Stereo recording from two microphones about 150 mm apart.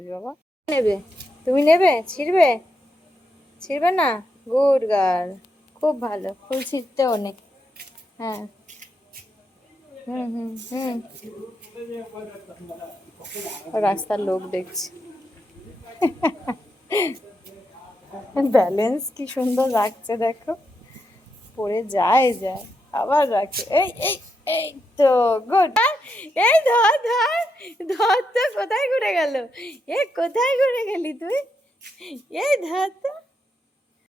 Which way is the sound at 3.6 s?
10° left (ahead or behind).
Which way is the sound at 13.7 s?
10° left (ahead or behind).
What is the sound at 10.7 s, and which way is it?
A woman's voice, 30° left (ahead or behind).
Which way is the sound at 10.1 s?
10° left (ahead or behind).